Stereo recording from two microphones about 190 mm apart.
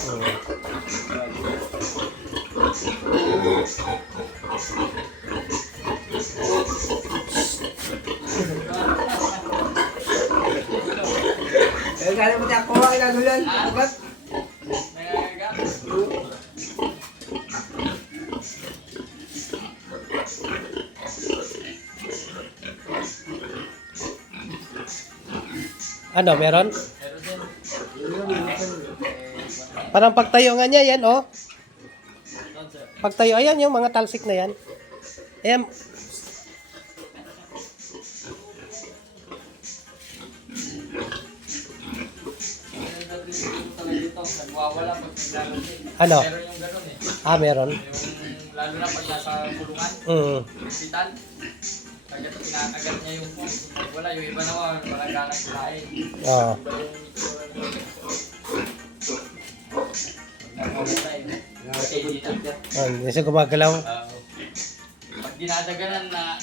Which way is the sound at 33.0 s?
25° right (ahead or behind).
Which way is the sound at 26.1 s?
25° right (ahead or behind).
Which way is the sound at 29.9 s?
15° right (ahead or behind).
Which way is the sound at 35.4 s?
45° right (ahead or behind).